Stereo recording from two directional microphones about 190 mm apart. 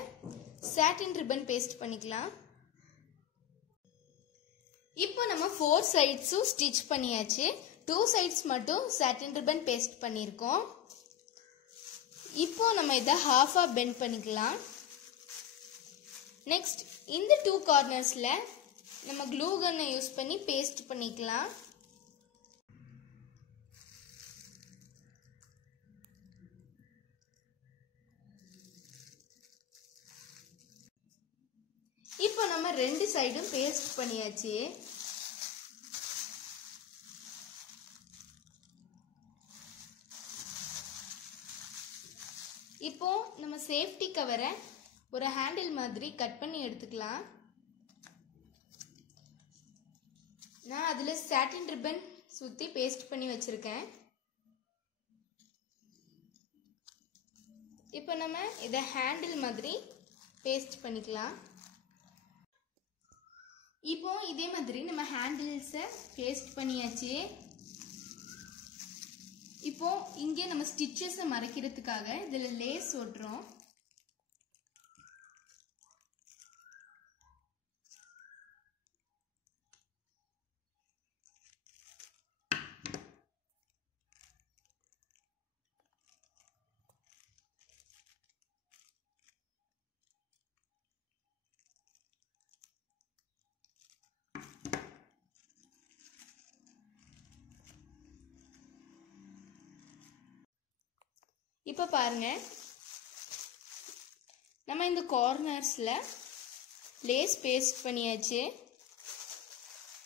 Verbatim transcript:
satin ribbon paste பண்ணிக்கலாம். இப்போ நம்ம four sides stitch பண்ணியாச்சு. two sides மட்டும் satin ribbon paste பண்ணிருக்கோம். இப்போ நம்ம இத half ஆ bend பண்ணிக்கலாம். next இந்த two cornersல நம்ம glue gun யூஸ் பண்ணி paste பண்ணிக்கலாம். இப்போ நம்ம ரெண்டு சைடும் பேஸ்ட் பண்ணியாச்சு. இப்போ நம்ம சேஃப்டி கவரை ஒரு ஹேண்டில் மாதிரி கட் பண்ணி எடுத்துக்கலாம். நான் அதுல satin ribbon சுத்தி பேஸ்ட் பண்ணி வச்சிருக்கேன். இப்போ நம்ம இத ஹேண்டில் மாதிரி பேஸ்ட் பண்ணிக்கலாம். இப்போ இதே மாதிரி நம்ம ஹேண்டில்ஸ் பேஸ்ட் பண்ணியாச்சு. இப்போ இங்கே நம்ம ஸ்டிச்சஸ் மறைக்கிறதுக்காக இதுல லேஸ் ஒட்டுறோம். இப்போ பாருங்க நம்ம இந்த கார்னர்ஸ்ல லேஸ் பேஸ்ட் பண்ணியாச்சு.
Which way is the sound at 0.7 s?
40° left (ahead or behind).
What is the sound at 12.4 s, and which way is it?
A woman's voice, 40° left (ahead or behind).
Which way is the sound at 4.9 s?
45° left (ahead or behind).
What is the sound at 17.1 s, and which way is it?
A woman's voice, 45° left (ahead or behind).